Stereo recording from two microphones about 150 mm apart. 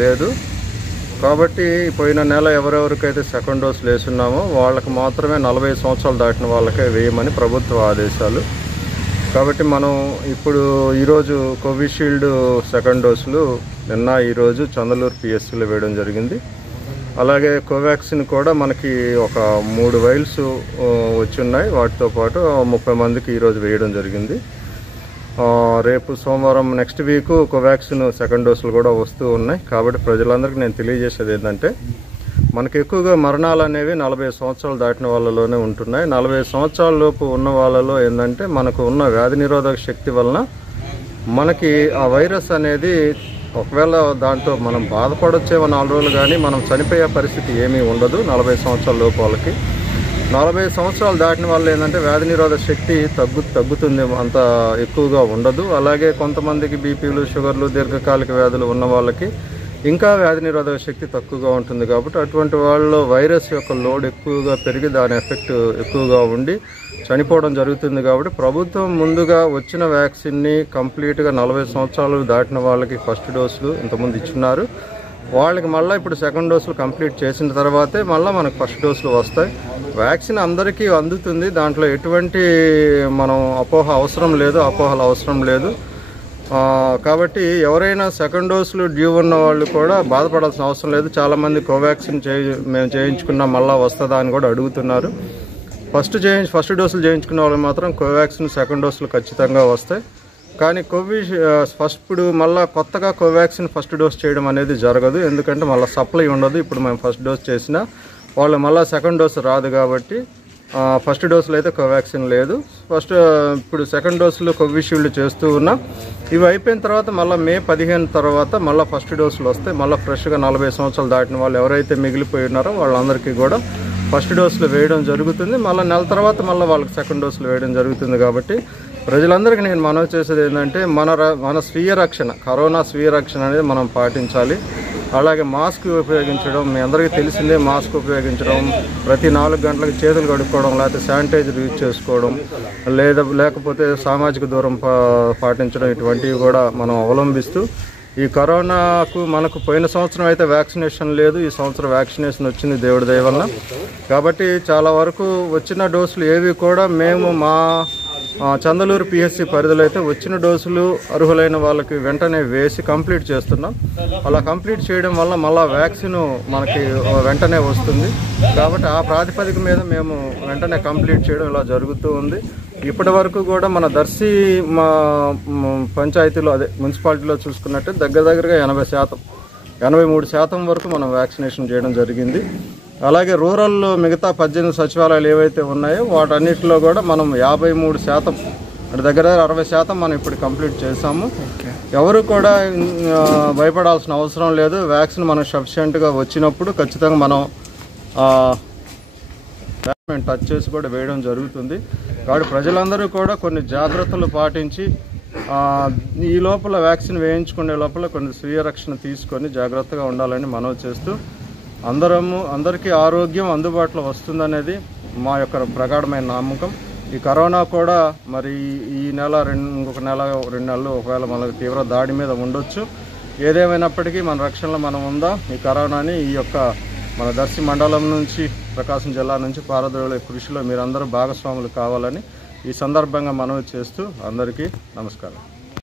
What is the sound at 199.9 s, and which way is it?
Speech, 5° right (ahead or behind).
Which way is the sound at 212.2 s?
5° right (ahead or behind).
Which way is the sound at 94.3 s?
5° right (ahead or behind).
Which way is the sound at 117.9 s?
10° right (ahead or behind).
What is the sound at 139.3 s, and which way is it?
Speech, 5° right (ahead or behind).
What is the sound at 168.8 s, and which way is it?
A man's voice, 10° right (ahead or behind).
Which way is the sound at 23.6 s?
5° right (ahead or behind).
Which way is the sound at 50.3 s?
10° right (ahead or behind).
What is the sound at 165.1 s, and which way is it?
Speech, 5° right (ahead or behind).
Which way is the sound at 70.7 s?
5° right (ahead or behind).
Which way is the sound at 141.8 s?
10° right (ahead or behind).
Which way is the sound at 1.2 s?
5° right (ahead or behind).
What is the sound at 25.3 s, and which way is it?
Speech, 5° right (ahead or behind).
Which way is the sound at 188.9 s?
5° right (ahead or behind).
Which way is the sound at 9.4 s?
5° right (ahead or behind).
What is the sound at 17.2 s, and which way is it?
Speech, 5° right (ahead or behind).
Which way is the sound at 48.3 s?
10° right (ahead or behind).